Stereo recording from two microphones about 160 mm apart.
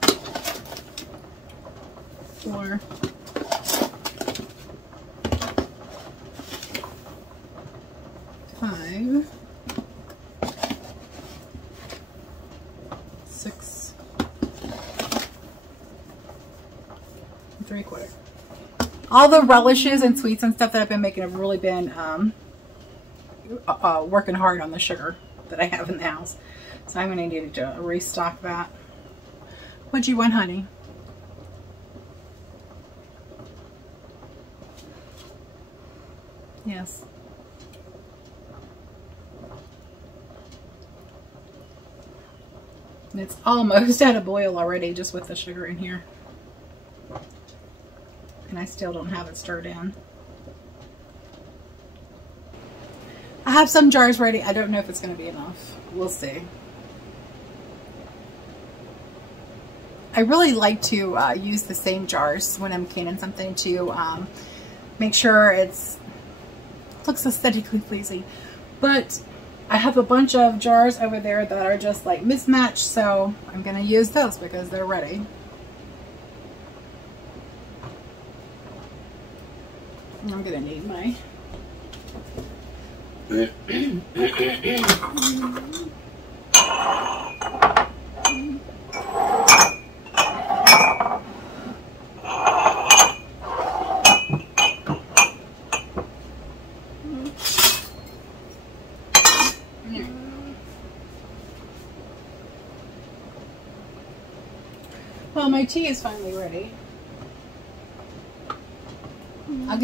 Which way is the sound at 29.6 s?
20° left (ahead or behind).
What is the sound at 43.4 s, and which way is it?
A woman's voice, 5° left (ahead or behind).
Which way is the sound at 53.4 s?
20° left (ahead or behind).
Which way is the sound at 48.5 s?
10° left (ahead or behind).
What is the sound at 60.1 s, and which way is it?
A woman's voice, 15° left (ahead or behind).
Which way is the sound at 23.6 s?
15° left (ahead or behind).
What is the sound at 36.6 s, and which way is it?
Speech, 10° left (ahead or behind).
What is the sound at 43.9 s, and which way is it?
Speech, 10° left (ahead or behind).